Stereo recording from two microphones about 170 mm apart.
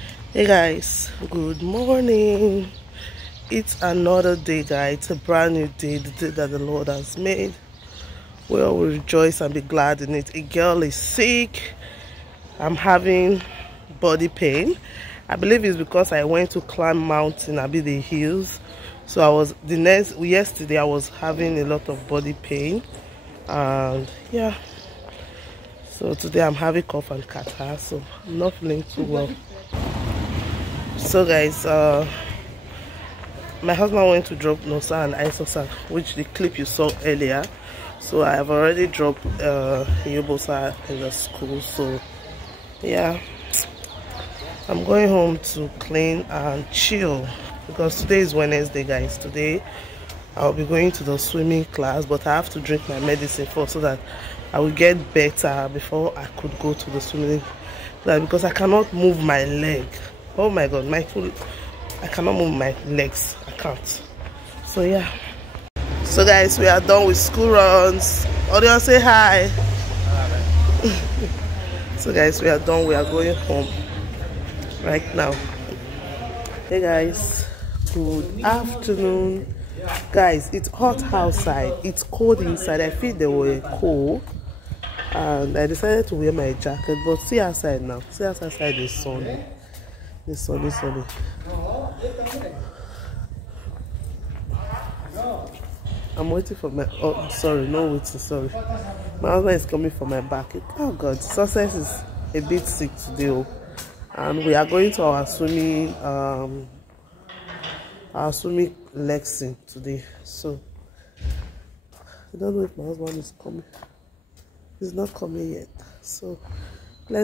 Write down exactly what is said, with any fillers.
Hey guys, good morning. It's another day, guys. It's a brand new day, the day that the Lord has made. We all will rejoice and be glad in it. A girl is sick. I'm having body pain. I believe it's because I went to climb mountain, I be the hills. So I was the next yesterday I was having a lot of body pain, and yeah. So today I'm having cough and catarrh, so I'm not feeling too well. So guys, uh, my husband went to drop Nosa and Isosa, which the clip you saw earlier. So I have already dropped uh, Yobosa in the school. So yeah, I'm going home to clean and chill because today is Wednesday, guys. Today I'll be going to the swimming class, but I have to drink my medicine first so that I will get better before I could go to the swimming class, because I cannot move my leg. Oh my god, my full I cannot move my legs. I can't. So yeah. So guys, we are done with school runs. Audio, say hi. Hi. So guys, we are done. We are going home right now. Hey guys, good afternoon. Guys, it's hot outside. It's cold inside. I feel there were cold, and I decided to wear my jacket. But see outside now. See outside is sunny. It's sunny, sunny. I'm waiting for my. Oh, sorry, no waiting. Sorry, my husband is coming for my back. Oh God, Success is a bit sick today, and we are going to our swimming, um, our swimming lesson today. So I don't know if my husband is coming. He's not coming yet. So.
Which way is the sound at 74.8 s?
10° left (ahead or behind).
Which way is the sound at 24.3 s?
5° left (ahead or behind).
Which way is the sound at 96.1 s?
10° left (ahead or behind).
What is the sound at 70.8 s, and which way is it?
Speech, 20° left (ahead or behind).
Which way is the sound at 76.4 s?
10° left (ahead or behind).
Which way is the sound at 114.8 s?
20° left (ahead or behind).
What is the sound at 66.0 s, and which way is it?
Speech, 25° left (ahead or behind).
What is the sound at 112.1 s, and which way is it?
Speech, 20° left (ahead or behind).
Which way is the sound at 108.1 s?
10° left (ahead or behind).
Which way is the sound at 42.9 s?
5° left (ahead or behind).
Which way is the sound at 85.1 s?
10° left (ahead or behind).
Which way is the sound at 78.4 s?
5° left (ahead or behind).